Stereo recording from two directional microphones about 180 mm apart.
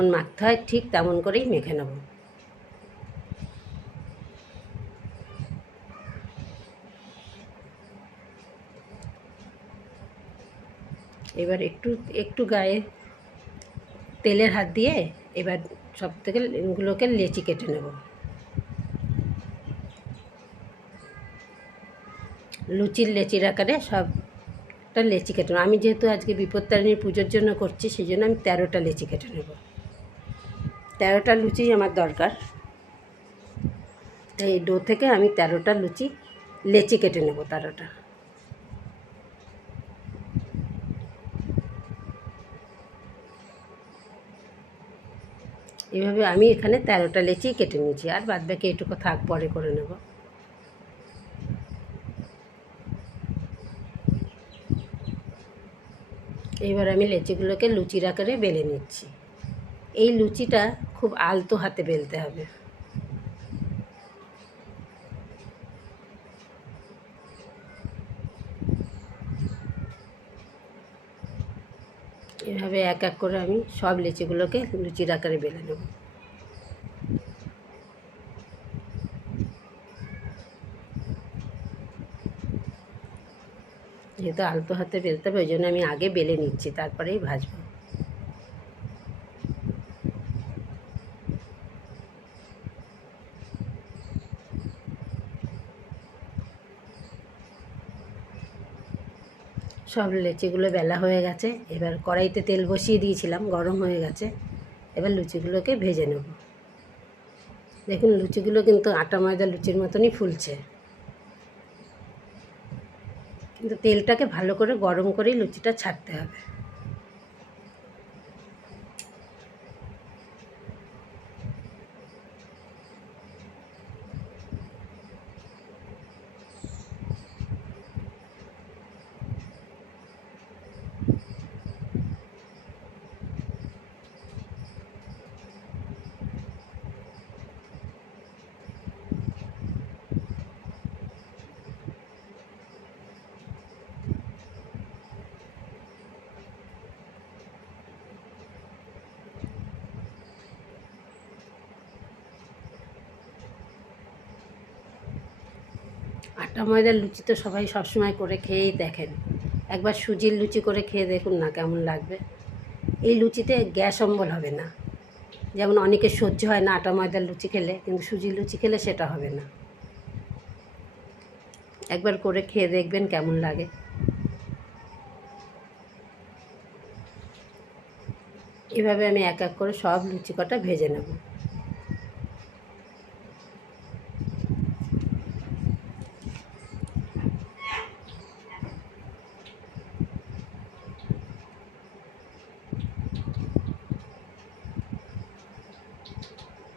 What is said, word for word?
মাখতে হয় ঠিক তেমন করেই মেখে নেব। এবার একটু একটু গায়ে তেলের হাত দিয়ে এবার সব থেকে এগুলোকে লেচি কেটে নেব। লুচির লেচির আকারে সবটা লেচি কেটে নেব। আমি যেহেতু আজকে বিপত্তারিণীর পুজোর জন্য করছি সেই জন্য আমি তেরোটা লেচি কেটে নেব। তেরোটা লুচি আমার দরকার, এই ডো থেকে আমি তেরোটা লুচি লেচি কেটে নেব। তেরোটা এভাবে আমি এখানে তেরোটা লেচি কেটে নিয়েছি, আর বাদ বাকি এটুকু থাক পরে করে নেব। এবার আমি লেচিগুলোকে লুচির আকারে বেলে নিচ্ছি। এই লুচিটা খুব আলতো হাতে বেলতে হবে। এভাবে এক এক করে আমি সব লেচিগুলোকে লুচির আকারে বেলে নেব। যেহেতু আলতো হাতে বেলতে হবে ওই জন্য আমি আগে বেলে নিচ্ছি, তারপরেই ভাজবো। সব লুচিগুলো বেলা হয়ে গেছে। এবার কড়াইতে তেল বসিয়ে দিয়েছিলাম, গরম হয়ে গেছে। এবার লুচিগুলোকে ভেজে নেব। দেখুন লুচিগুলো কিন্তু আটা ময়দা লুচির মতনই ফুলছে, কিন্তু তেলটাকে ভালো করে গরম করেই লুচিটা ছাড়তে হবে। আটা ময়দার লুচি তো সবাই সবসময় করে খেয়েই দেখেন, একবার সুজির লুচি করে খেয়ে দেখুন না কেমন লাগবে। এই লুচিতে গ্যাস অম্বল হবে না, যেমন অনেকে সহ্য হয় না আটা ময়দার লুচি খেলে, কিন্তু সুজির লুচি খেলে সেটা হবে না। একবার করে খেয়ে দেখবেন কেমন লাগে। এভাবে আমি এক এক করে সব লুচি কটা ভেজে নেব।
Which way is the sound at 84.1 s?
10° left (ahead or behind).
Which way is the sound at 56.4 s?
5° left (ahead or behind).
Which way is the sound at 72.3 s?
10° left (ahead or behind).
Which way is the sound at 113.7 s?
15° left (ahead or behind).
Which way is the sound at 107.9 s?
15° left (ahead or behind).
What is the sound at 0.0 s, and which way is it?
A woman's voice, 10° left (ahead or behind).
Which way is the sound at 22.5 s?
10° left (ahead or behind).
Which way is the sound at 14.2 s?
5° left (ahead or behind).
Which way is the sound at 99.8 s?
10° left (ahead or behind).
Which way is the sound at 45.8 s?
10° left (ahead or behind).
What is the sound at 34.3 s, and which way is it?
A woman's voice, 15° left (ahead or behind).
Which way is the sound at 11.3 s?
10° left (ahead or behind).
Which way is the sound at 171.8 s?
10° left (ahead or behind).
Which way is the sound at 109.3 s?
15° left (ahead or behind).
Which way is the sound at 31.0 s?
10° left (ahead or behind).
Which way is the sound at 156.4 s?
10° left (ahead or behind).